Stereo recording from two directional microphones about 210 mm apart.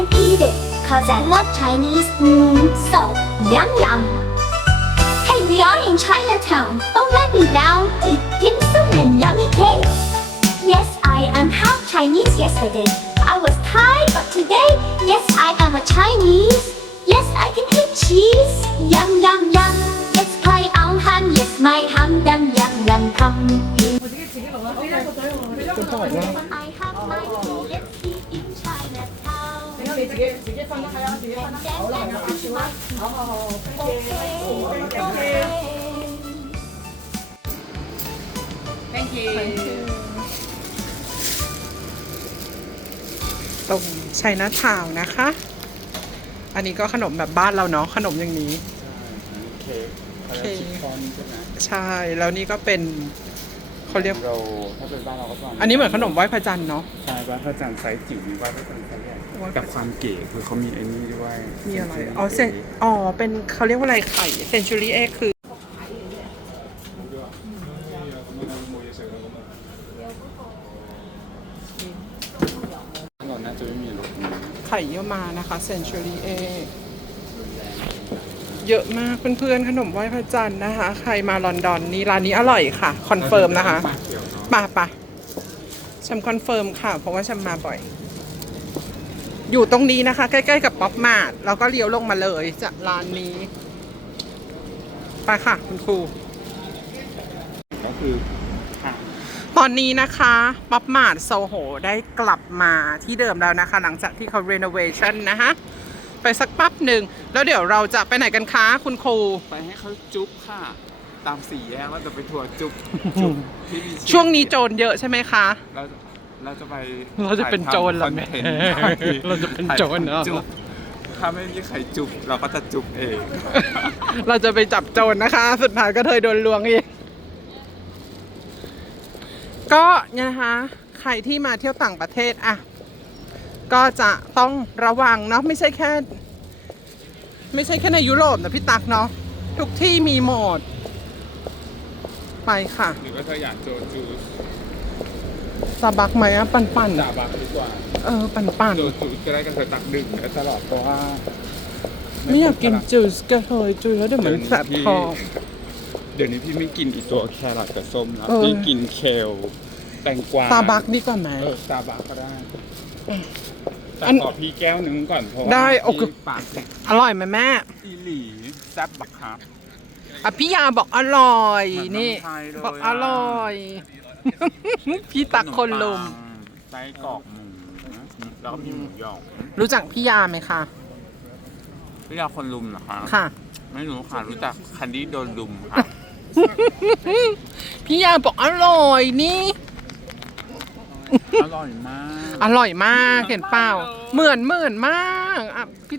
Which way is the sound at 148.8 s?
50° left (ahead or behind).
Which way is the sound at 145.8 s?
20° left (ahead or behind).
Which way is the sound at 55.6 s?
5° left (ahead or behind).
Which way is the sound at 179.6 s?
15° right (ahead or behind).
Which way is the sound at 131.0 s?
10° left (ahead or behind).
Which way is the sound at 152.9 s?
30° left (ahead or behind).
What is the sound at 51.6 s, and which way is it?
A woman's voice, 5° left (ahead or behind).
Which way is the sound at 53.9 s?
5° left (ahead or behind).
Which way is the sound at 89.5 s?
20° left (ahead or behind).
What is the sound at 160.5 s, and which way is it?
Speech, 20° left (ahead or behind).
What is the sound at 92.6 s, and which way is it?
Speech, 10° right (ahead or behind).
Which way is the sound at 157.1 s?
35° left (ahead or behind).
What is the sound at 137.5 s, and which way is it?
Speech, 25° left (ahead or behind).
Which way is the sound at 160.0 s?
40° left (ahead or behind).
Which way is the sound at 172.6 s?
10° right (ahead or behind).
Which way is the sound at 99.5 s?
Centre (ahead or behind).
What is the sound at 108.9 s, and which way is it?
Speech, 10° left (ahead or behind).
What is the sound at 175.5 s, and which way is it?
Speech, 5° right (ahead or behind).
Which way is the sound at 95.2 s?
10° left (ahead or behind).